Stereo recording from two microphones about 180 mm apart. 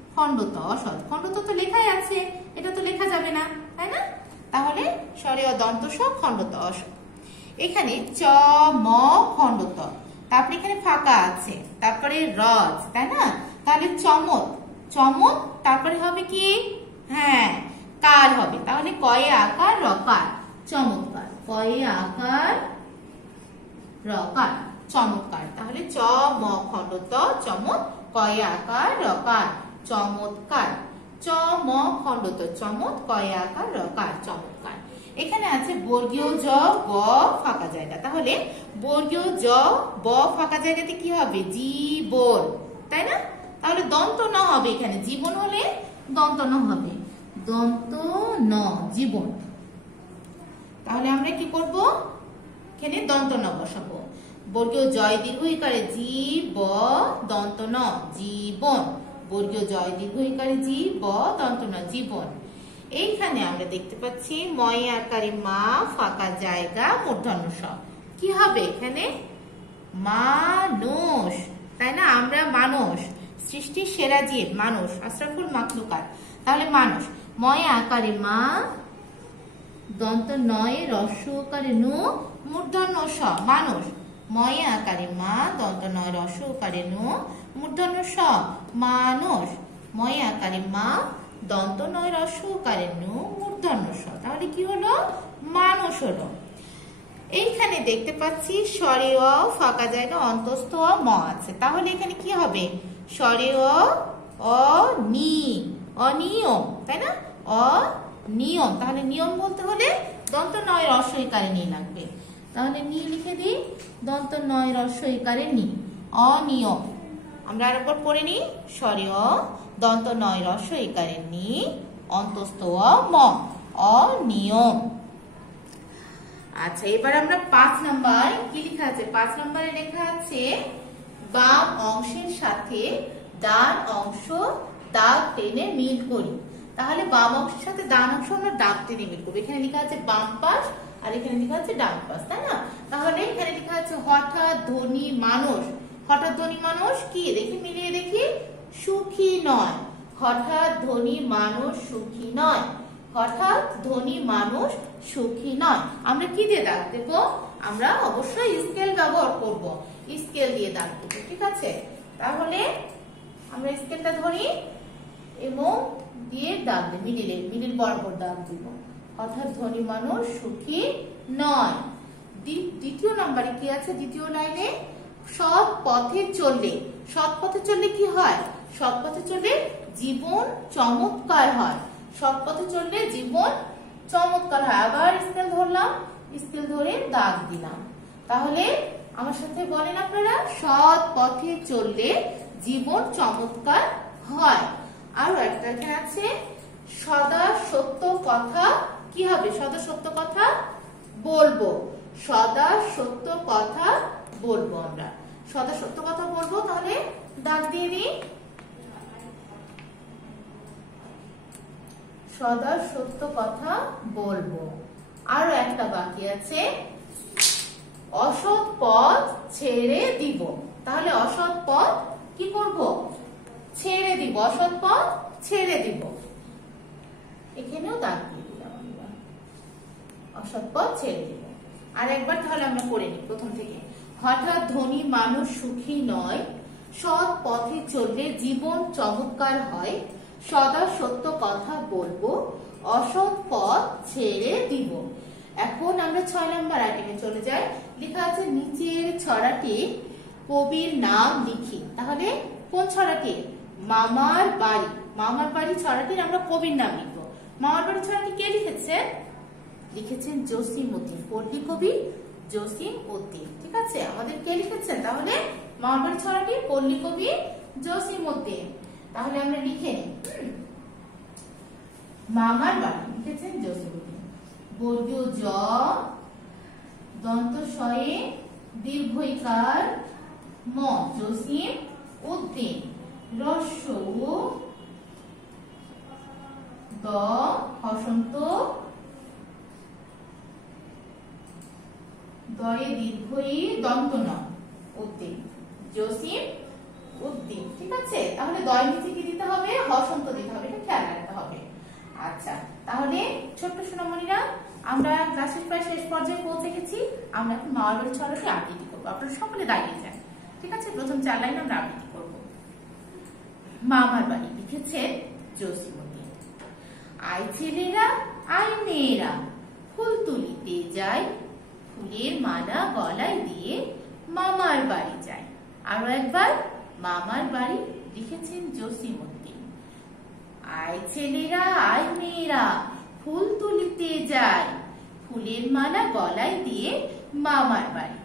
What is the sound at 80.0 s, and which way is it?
A woman's voice, 10° left (ahead or behind).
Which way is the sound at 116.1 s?
40° left (ahead or behind).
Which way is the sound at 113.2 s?
20° left (ahead or behind).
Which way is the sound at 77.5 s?
10° left (ahead or behind).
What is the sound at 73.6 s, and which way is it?
A woman's voice, 35° left (ahead or behind).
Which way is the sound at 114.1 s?
20° left (ahead or behind).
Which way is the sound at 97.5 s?
45° left (ahead or behind).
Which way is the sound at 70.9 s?
40° left (ahead or behind).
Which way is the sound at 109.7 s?
45° left (ahead or behind).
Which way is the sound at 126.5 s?
70° left (ahead or behind).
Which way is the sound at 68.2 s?
45° left (ahead or behind).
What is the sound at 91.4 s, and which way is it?
A woman's voice, 40° left (ahead or behind).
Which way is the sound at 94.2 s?
45° left (ahead or behind).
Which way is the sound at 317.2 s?
10° left (ahead or behind).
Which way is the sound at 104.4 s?
35° left (ahead or behind).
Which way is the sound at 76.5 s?
35° left (ahead or behind).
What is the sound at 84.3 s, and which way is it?
A woman's voice, 50° left (ahead or behind).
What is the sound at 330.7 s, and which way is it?
A woman's voice, 10° left (ahead or behind).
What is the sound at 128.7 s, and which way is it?
A woman's voice, 55° left (ahead or behind).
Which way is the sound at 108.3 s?
30° left (ahead or behind).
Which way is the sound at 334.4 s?
10° left (ahead or behind).